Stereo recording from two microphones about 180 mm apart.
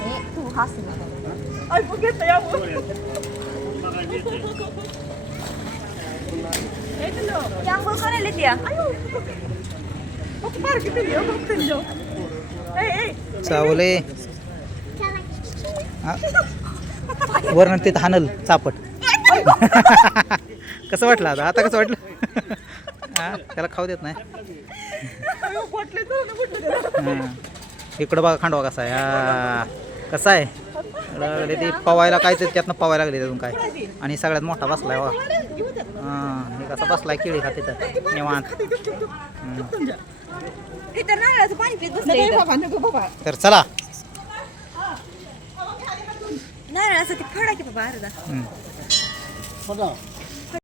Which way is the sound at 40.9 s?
60° right (ahead or behind).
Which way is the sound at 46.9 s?
55° left (ahead or behind).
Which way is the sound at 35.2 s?
80° right.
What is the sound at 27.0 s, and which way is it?
Speech, 5° right (ahead or behind).